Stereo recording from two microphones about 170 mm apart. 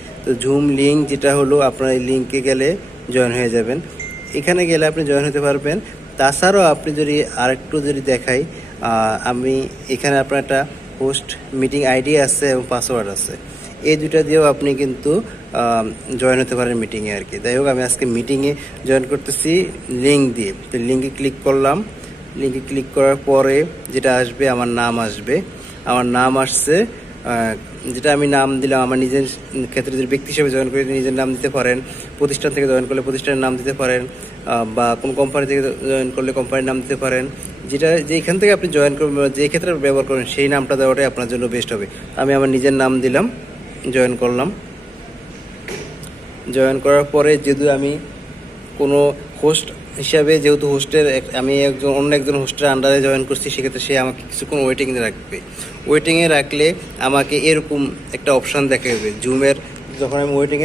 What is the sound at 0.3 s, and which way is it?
A man's voice, 10° left (ahead or behind).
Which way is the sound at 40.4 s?
10° left (ahead or behind).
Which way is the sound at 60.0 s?
25° left (ahead or behind).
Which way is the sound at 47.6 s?
30° left (ahead or behind).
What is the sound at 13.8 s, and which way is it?
A man's voice, 15° left (ahead or behind).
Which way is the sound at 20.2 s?
10° left (ahead or behind).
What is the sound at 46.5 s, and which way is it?
Speech, 10° left (ahead or behind).